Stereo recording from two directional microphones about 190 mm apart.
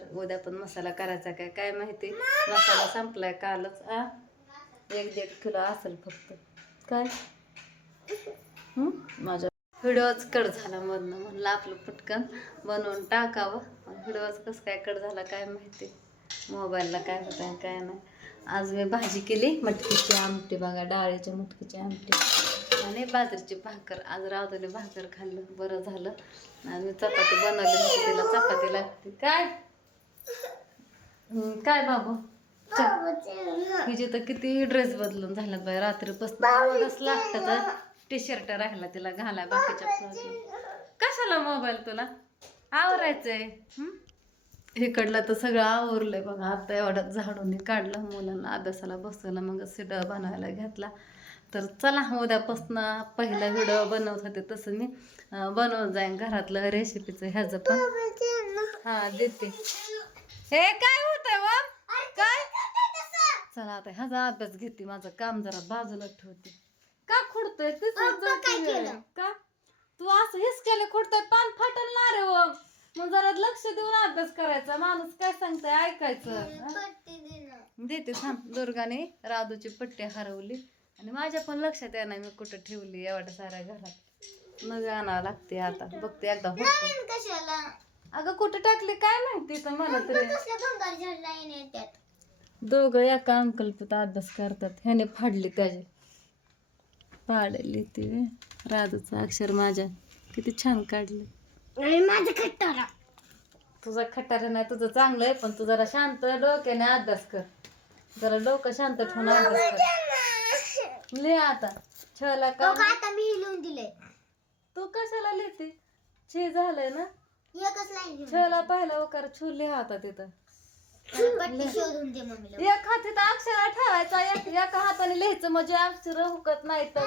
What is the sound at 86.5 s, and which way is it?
A child's voice, 10° right (ahead or behind).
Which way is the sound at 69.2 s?
40° left (ahead or behind).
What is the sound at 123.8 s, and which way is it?
A woman's voice, 20° left (ahead or behind).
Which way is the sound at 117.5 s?
10° left (ahead or behind).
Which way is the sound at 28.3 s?
10° right (ahead or behind).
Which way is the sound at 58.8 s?
20° left (ahead or behind).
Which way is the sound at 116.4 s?
30° left (ahead or behind).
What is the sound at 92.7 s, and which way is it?
Speech, 30° left (ahead or behind).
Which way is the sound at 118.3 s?
35° left (ahead or behind).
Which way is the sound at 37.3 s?
Centre (ahead or behind).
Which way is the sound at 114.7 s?
30° left (ahead or behind).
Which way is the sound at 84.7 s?
5° right (ahead or behind).